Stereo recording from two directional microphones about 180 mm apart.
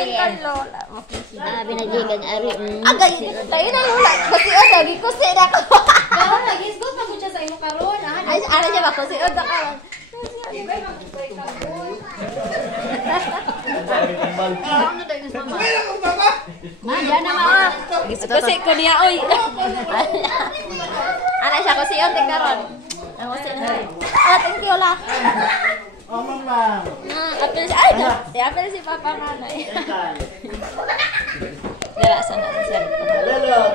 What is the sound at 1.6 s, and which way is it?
A child's voice, 20° left (ahead or behind).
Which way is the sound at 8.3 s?
20° left (ahead or behind).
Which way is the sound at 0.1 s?
10° left (ahead or behind).